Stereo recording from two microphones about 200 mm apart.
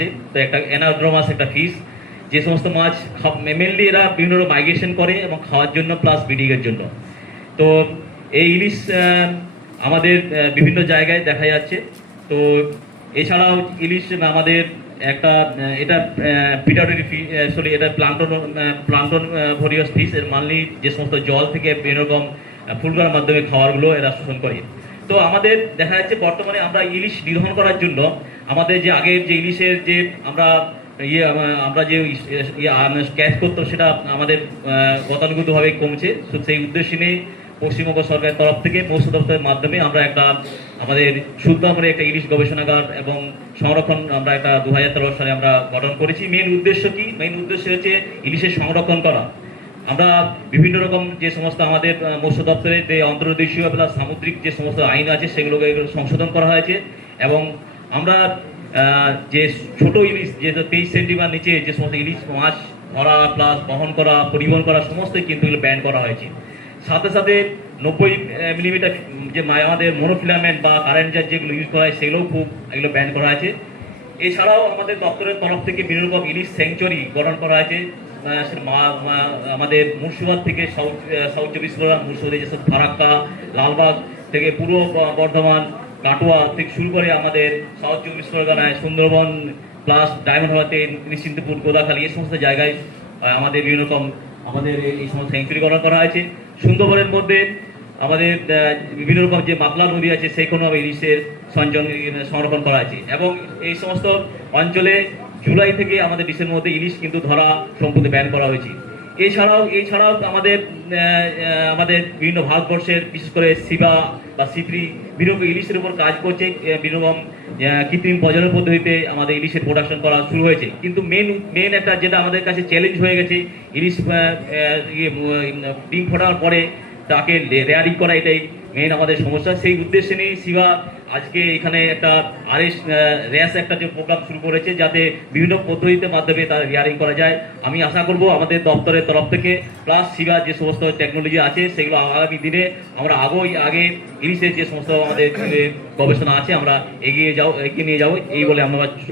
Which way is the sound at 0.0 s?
55° right (ahead or behind).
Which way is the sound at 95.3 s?
50° right (ahead or behind).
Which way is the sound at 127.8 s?
55° right (ahead or behind).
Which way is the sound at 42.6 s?
55° right (ahead or behind).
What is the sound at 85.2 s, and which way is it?
A man's voice, 50° right (ahead or behind).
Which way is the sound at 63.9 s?
55° right (ahead or behind).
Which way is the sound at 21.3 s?
55° right (ahead or behind).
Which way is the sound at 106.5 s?
50° right (ahead or behind).